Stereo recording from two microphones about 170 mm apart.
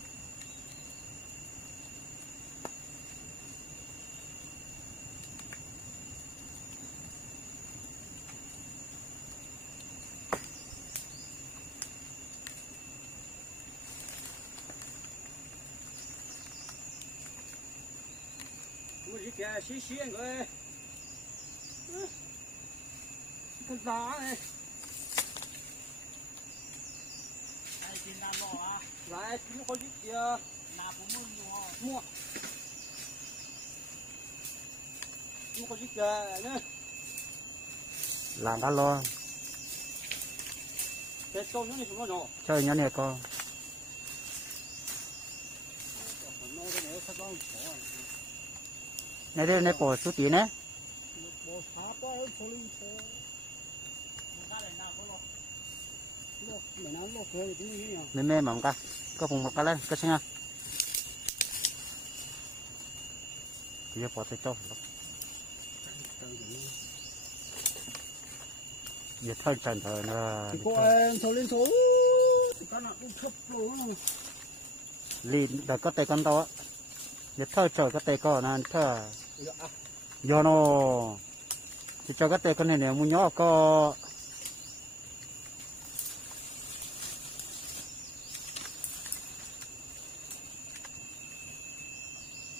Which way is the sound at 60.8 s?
55° left (ahead or behind).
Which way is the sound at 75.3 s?
25° right (ahead or behind).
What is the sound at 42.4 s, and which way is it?
Speech, 20° right (ahead or behind).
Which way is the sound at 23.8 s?
Centre (ahead or behind).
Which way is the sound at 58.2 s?
Centre (ahead or behind).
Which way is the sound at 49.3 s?
20° right (ahead or behind).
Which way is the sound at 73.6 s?
55° left (ahead or behind).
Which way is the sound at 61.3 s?
55° left (ahead or behind).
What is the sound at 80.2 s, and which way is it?
Speech, 20° right (ahead or behind).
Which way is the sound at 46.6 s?
5° left (ahead or behind).